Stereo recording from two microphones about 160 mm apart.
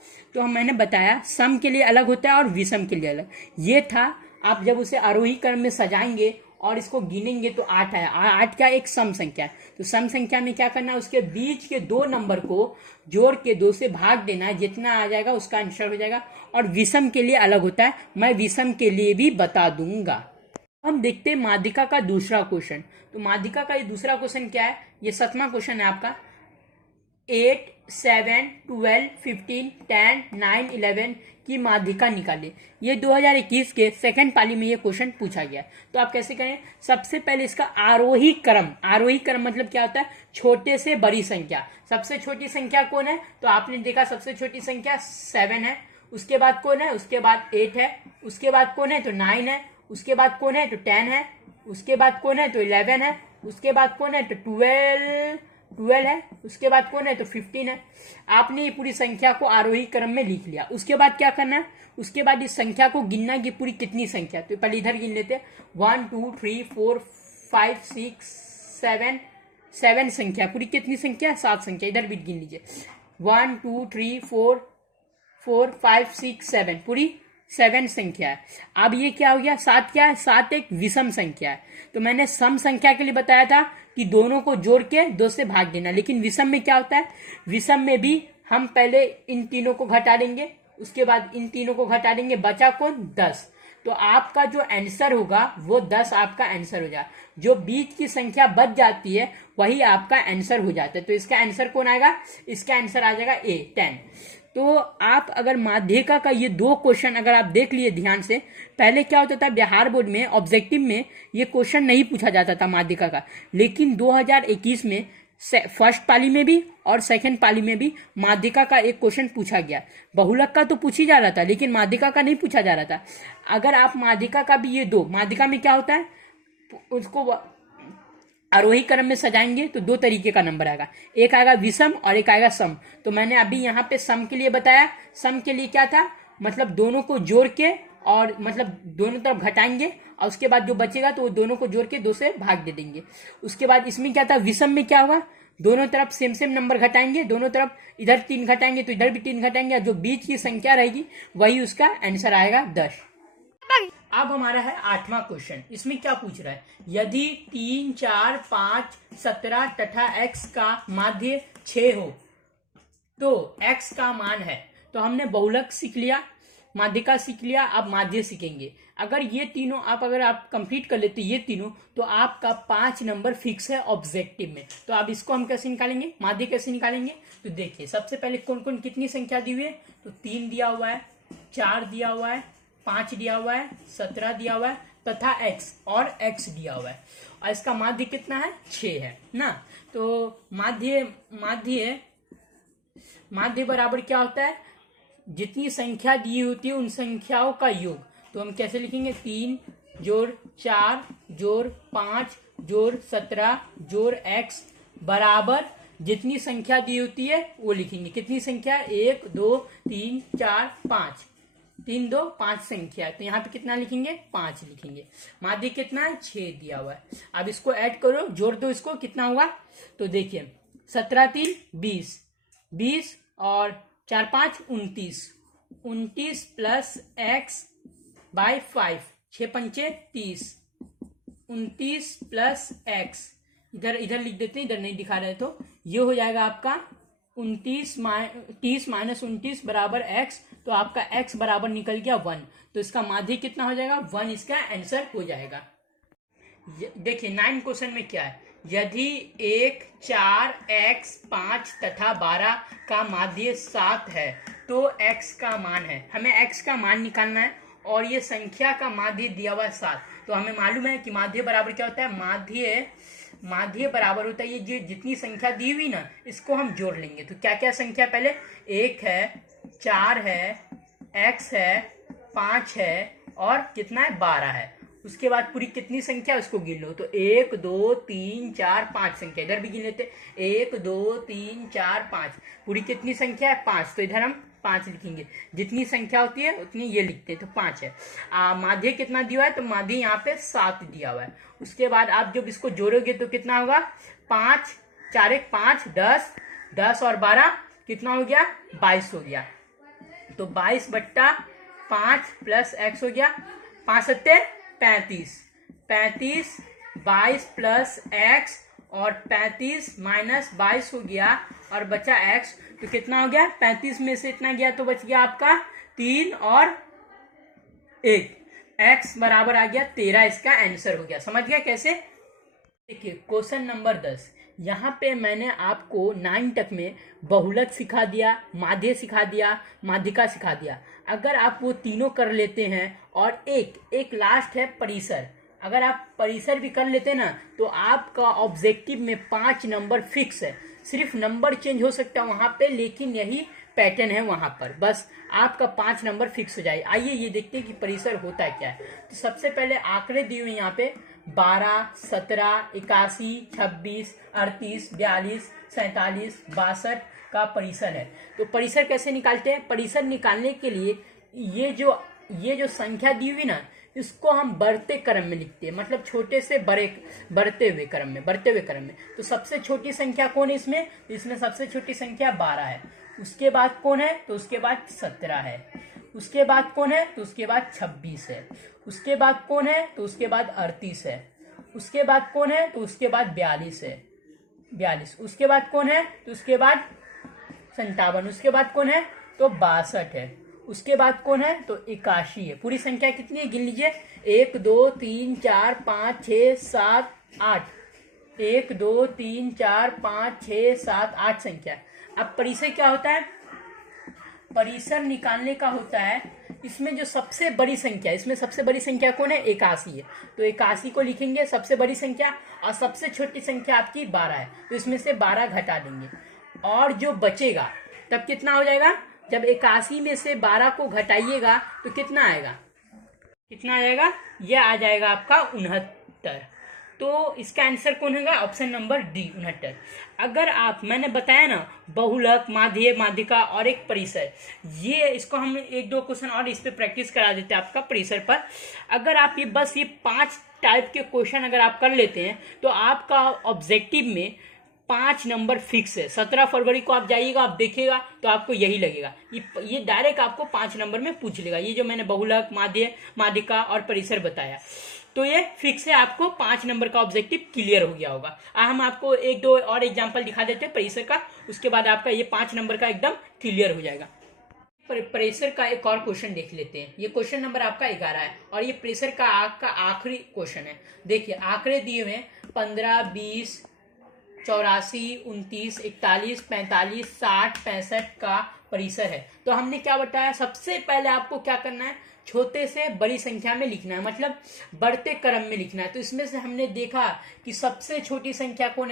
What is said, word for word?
तो हम मैंने बताया सम के लिए अलग होता है और विषम के लिए अलग। ये था, आप जब उसे आरोही क्रम में सजाएंगे और इसको गिनेंगे तो आठ आया। आठ क्या, एक सम संख्या है। तो सम संख्या में क्या करना है, उसके बीच के दो नंबर को जोड़ के दो से भाग देना है, जितना आ जाएगा उसका आंसर हो जाएगा। और विषम के लिए अलग होता है, मैं विषम के लिए भी बता दूंगा। हम देखते हैं माध्यिका का दूसरा क्वेश्चन। तो माध्यिका का ये दूसरा क्वेश्चन क्या है, ये सतवां क्वेश्चन है आपका। Eight, seven, twelve, fifteen, ten, nine, eleven की माध्यिका निकाले। ये दो हज़ार इक्कीस के सेकंड पाली में ये क्वेश्चन पूछा गया। तो आप कैसे करें, सबसे पहले इसका आरोही क्रम, आरोही क्रम मतलब क्या होता है, छोटे से बड़ी संख्या। सबसे छोटी संख्या कौन है, तो आपने देखा सबसे छोटी संख्या सेवन है, उसके बाद कौन है, उसके बाद एट है, उसके बाद कौन है तो नाइन है, उसके बाद कौन है तो टेन है, उसके बाद कौन है तो इलेवन है, उसके बाद कौन है तो ट्वेल्व ट्वेल्व है, उसके बाद कौन है तो फिफ्टीन है। आपने ये पूरी संख्या को आरोही क्रम में लिख लिया। उसके बाद क्या करना है, उसके बाद इस संख्या को गिनना कि पूरी कितनी संख्या। तो पहले इधर गिन लेते हैं, one two three four five six seven, seven संख्या, पूरी कितनी संख्या, सात संख्या। इधर भी गिन लीजिए, one two three four four five six seven, पूरी सेवन संख्या है। अब ये क्या हो गया, सात क्या है, सात एक विषम संख्या है। तो मैंने सम संख्या के लिए बताया था कि दोनों को जोड़ के दो से भाग देना, लेकिन विषम में क्या होता है, विषम में भी हम पहले इन तीनों को घटा देंगे, उसके बाद इन तीनों को घटा देंगे, बचा कौन, दस। तो आपका जो आंसर होगा वो दस आपका आंसर हो जाए। जो बीच की संख्या बच जाती है वही आपका आंसर हो जाता है। तो इसका आंसर कौन आएगा, इसका आंसर आ जाएगा ए, टेन। तो आप अगर माध्यिका का ये दो क्वेश्चन अगर आप देख लिए ध्यान से, पहले क्या होता था बिहार बोर्ड में ऑब्जेक्टिव में ये क्वेश्चन नहीं पूछा जाता था माध्यिका का, लेकिन दो हज़ार इक्कीस में फर्स्ट पाली में भी और सेकंड पाली में भी माध्यिका का एक क्वेश्चन पूछा गया। बहुलक का तो पूछी जा रहा था लेकिन माध्यिका का नहीं पूछा जा रहा था। अगर आप माध्यिका का भी ये दो, माध्यिका में क्या होता है, उसको आरोही क्रम में सजाएंगे तो दो तरीके का नंबर आएगा, एक आएगा विषम और एक आएगा सम। तो मैंने अभी यहाँ पे सम के लिए बताया, सम के लिए क्या था, मतलब दोनों को जोड़ के और मतलब दोनों तरफ घटाएंगे और उसके बाद जो बचेगा तो वो दोनों को जोड़ के दो से भाग दे देंगे। उसके बाद इसमें क्या था, विषम में क्या होगा, दोनों तरफ सेम सेम नंबर घटाएंगे, दोनों तरफ इधर तीन घटाएंगे तो इधर भी तीन घटाएंगे, और जो बीच की संख्या रहेगी वही उसका आंसर आएगा दस। अब हमारा है आठवां क्वेश्चन। इसमें क्या पूछ रहा है, यदि तीन, चार, पांच, सत्रह तथा x का माध्य छह हो तो x का मान है। तो हमने बहुलक सीख लिया, माध्यिका सीख लिया, अब माध्य सीखेंगे। अगर ये तीनों आप अगर आप कंप्लीट कर लेते ये तीनों, तो आपका पांच नंबर फिक्स है ऑब्जेक्टिव में। तो अब इसको हम कैसे निकालेंगे, माध्य कैसे निकालेंगे, तो देखिए सबसे पहले कौन कौन कितनी संख्या दी हुई है, तो तीन दिया हुआ है, चार दिया हुआ है, पांच दिया हुआ है, सत्रह दिया हुआ है तथा x और x दिया हुआ है, और इसका माध्य कितना है, छह है ना। तो माध्य माध्य माध्य बराबर क्या होता है, जितनी संख्या दी होती है उन संख्याओं का योग। तो हम कैसे लिखेंगे, तीन जोड़ चार जोड़ पांच जोड़ सत्रह जोड़ x बराबर जितनी संख्या दी होती है वो लिखेंगे। कितनी संख्या, एक दो तीन चार पांच, तीन दो पांच संख्या है, तो यहाँ पे कितना लिखेंगे, पांच लिखेंगे। माध्य कितना है, छह दिया हुआ है। अब इसको ऐड करो, जोड़ दो इसको, कितना हुआ, तो देखिए सत्रह तीन बीस, बीस और चार पांच उनतीस, उनतीस प्लस एक्स बाय फाइव, छह पंचे तीस, उनतीस प्लस एक्स, इधर इधर लिख देते हैं, इधर नहीं दिखा रहे, तो ये हो जाएगा आपका उनतीस तीस माइनस उनतीस बराबर एक्स। तो आपका x बराबर निकल गया वन। तो इसका माध्य कितना हो जाएगा, वन इसका आंसर हो जाएगा। देखिए नाइन क्वेश्चन में क्या है, यदि एक, चार, एक्स, पाँच तथा बारह का माध्य सात है तो एक्स का मान है। हमें एक्स का मान निकालना है और ये संख्या का माध्य दिया हुआ है सात। तो हमें मालूम है कि माध्य बराबर क्या होता है, माध्य माध्य बराबर होता है ये जो जितनी संख्या दी हुई ना इसको हम जोड़ लेंगे। तो क्या क्या संख्या, पहले एक है, चार है, एक्स है, पाँच है और कितना है, बारह है। उसके बाद पूरी कितनी संख्या उसको गिन लो। तो एक, दो, तीन, चार, पांच संख्या इधर भी गिन लेते। एक, दो, तीन, चार, पांच, पूरी कितनी संख्या है, पांच। तो इधर हम पांच लिखेंगे, जितनी संख्या होती है उतनी ये लिखते हैं, तो पांच है। आ, माध्य कितना दिया हुआ है, तो माध्य यहाँ पे सात दिया हुआ है। उसके बाद आप जब इसको जोड़ोगे तो कितना होगा, पांच, चार एक पांच, दस, दस और बारह कितना हो गया, बाईस हो गया। तो बाईस बट्टा पांच प्लस एक्स हो गया, पांच सत्ते पैंतीस, पैंतीस, बाईस प्लस एक्स और पैंतीस माइनस बाईस हो गया और बचा एक्स। तो कितना हो गया, पैंतीस में से इतना गया तो बच गया आपका तीन और एक, एक्स बराबर आ गया तेरह। इसका आंसर हो गया। समझ गया कैसे। देखिए क्वेश्चन नंबर दस, यहाँ पे मैंने आपको नाइन तक में बहुलक सिखा दिया, माध्य सिखा दिया, माध्यिका सिखा दिया। अगर आप वो तीनों कर लेते हैं और एक एक लास्ट है परिसर, अगर आप परिसर भी कर लेते हैं ना तो आपका ऑब्जेक्टिव में पाँच नंबर फिक्स है। सिर्फ नंबर चेंज हो सकता है वहाँ पे, लेकिन यही पैटर्न है वहाँ पर, बस आपका पाँच नंबर फिक्स हो जाए। आइए ये देखते हैं कि परिसर होता है क्या है। तो सबसे पहले आंकड़े दिए हुए यहाँ पे बारह, सत्रह, इक्यासी, छब्बीस, अड़तीस, बयालीस, सैंतालीस, बासठ का परिसर है। तो परिसर कैसे निकालते हैं, परिसर निकालने के लिए ये जो ये जो संख्या दी हुई ना इसको हम बढ़ते क्रम में लिखते हैं, मतलब छोटे से बड़े बढ़ते हुए क्रम में बढ़ते हुए क्रम में। तो सबसे छोटी संख्या कौन है इसमें, इसमें सबसे छोटी संख्या बारह है। उसके बाद कौन है, तो उसके बाद सत्रह है। उसके बाद कौन है, तो उसके बाद छब्बीस है। उसके बाद कौन है, तो उसके बाद अड़तीस है। उसके बाद कौन है, तो उसके बाद बयालीस है, बयालीस। उसके बाद कौन है, तो उसके बाद संतावन। उसके बाद कौन है, तो बासठ है। उसके बाद कौन है, तो इक्यासी है। पूरी संख्या कितनी है गिन लीजिए, एक, दो, तीन, चार, पाँच, छः, सात, आठ। एक, दो, तीन, चार, पाँच, छः, सात, आठ संख्या। अब परिसर क्या होता है, परिसर निकालने का होता है, इसमें जो सबसे बड़ी संख्या, इसमें सबसे बड़ी संख्या कौन है, इक्यासी है। तो इक्यासी को लिखेंगे सबसे बड़ी संख्या, और सबसे छोटी संख्या आपकी बारह है, तो इसमें से बारह घटा देंगे और जो बचेगा तब कितना हो जाएगा, जब इक्यासी में से बारह को घटाइएगा तो कितना आएगा, कितना आ जाएगा, यह आ जाएगा आपका उनहत्तर। तो इसका आंसर कौन होगा, ऑप्शन नंबर डी, उनहत्तर। अगर आप, मैंने बताया ना बहुलक, माध्य, माध्यिका और एक परिसर, ये इसको हम एक दो क्वेश्चन और इस पे प्रैक्टिस करा देते हैं आपका परिसर पर। अगर आप ये बस ये पांच टाइप के क्वेश्चन अगर आप कर लेते हैं तो आपका ऑब्जेक्टिव में पांच नंबर फिक्स है। सत्रह फरवरी को आप जाइएगा, आप देखिएगा तो आपको यही लगेगा, ये ये डायरेक्ट आपको पांच नंबर में पूछ लेगा। ये जो मैंने बहुलक, माध्य, माध्यिका और परिसर बताया तो ये फिक्स है, आपको पांच नंबर का ऑब्जेक्टिव क्लियर हो गया होगा। आ, हम आपको एक दो और एग्जांपल दिखा देते हैं परिसर का, उसके बाद आपका ये पांच नंबर का एकदम क्लियर हो जाएगा। परिसर का एक और क्वेश्चन देख लेते हैं। ये क्वेश्चन नंबर आपका ग्यारह है और ये परिसर का आपका आखिरी क्वेश्चन है। देखिए आंकड़े दिए हुए पंद्रह, बीस, चौरासी, उनतीस, इकतालीस, पैंतालीस, साठ, पैंसठ का परिसर है। तो हमने क्या बताया, सबसे पहले आपको क्या करना है, छोटे से बड़ी संख्या में लिखना है, मतलब बढ़ते क्रम में लिखना है। तो इसमें से हमने देखा कि सबसे छोटी संख्या कौन है,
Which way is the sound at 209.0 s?
70° right (ahead or behind).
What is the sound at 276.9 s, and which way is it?
Speech, 15° right (ahead or behind).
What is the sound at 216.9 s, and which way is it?
Speech, 90° right.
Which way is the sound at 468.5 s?
70° right (ahead or behind).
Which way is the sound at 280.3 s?
25° right (ahead or behind).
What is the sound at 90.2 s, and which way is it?
A woman's voice, 90° right.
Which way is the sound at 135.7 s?
90° right.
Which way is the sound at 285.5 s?
85° right.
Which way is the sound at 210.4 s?
75° right (ahead or behind).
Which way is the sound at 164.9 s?
75° right (ahead or behind).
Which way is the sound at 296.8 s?
20° right (ahead or behind).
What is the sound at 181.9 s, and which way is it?
A woman's voice, 70° right (ahead or behind).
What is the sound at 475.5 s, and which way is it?
A woman's voice, 55° right (ahead or behind).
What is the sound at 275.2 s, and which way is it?
Speech, 15° right (ahead or behind).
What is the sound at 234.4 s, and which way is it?
Speech, 65° right (ahead or behind).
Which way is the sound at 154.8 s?
70° right (ahead or behind).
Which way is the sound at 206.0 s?
65° right (ahead or behind).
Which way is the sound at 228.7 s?
75° right (ahead or behind).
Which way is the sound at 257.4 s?
25° right (ahead or behind).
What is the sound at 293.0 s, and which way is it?
A woman's voice, 55° right (ahead or behind).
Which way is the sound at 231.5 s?
90° right.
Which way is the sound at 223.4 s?
65° right (ahead or behind).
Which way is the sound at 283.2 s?
20° right (ahead or behind).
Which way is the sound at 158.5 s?
90° right.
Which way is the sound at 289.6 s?
20° right (ahead or behind).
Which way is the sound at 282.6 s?
75° right (ahead or behind).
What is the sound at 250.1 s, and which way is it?
Speech, 25° right (ahead or behind).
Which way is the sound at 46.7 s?
90° right.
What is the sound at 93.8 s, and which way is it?
A woman's voice, 90° right.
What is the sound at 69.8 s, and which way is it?
A woman's voice, 90° right.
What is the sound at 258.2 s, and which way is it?
Speech, 25° right (ahead or behind).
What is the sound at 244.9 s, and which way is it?
Speech, 85° right.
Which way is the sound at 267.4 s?
20° right (ahead or behind).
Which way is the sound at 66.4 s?
75° right (ahead or behind).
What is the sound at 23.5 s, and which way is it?
A woman's voice, 90° right.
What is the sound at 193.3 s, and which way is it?
Speech, 75° right (ahead or behind).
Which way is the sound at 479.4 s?
60° right (ahead or behind).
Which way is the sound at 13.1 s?
90° right.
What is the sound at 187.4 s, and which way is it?
A woman's voice, 65° right (ahead or behind).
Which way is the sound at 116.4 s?
80° right.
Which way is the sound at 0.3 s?
85° right.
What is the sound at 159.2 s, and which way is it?
Speech, 75° right (ahead or behind).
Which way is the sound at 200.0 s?
60° right (ahead or behind).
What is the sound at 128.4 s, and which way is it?
A woman's voice, 90° right.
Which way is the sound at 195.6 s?
65° right (ahead or behind).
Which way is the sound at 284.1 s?
50° right (ahead or behind).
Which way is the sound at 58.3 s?
85° right.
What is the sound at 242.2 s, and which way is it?
A woman's voice, 70° right (ahead or behind).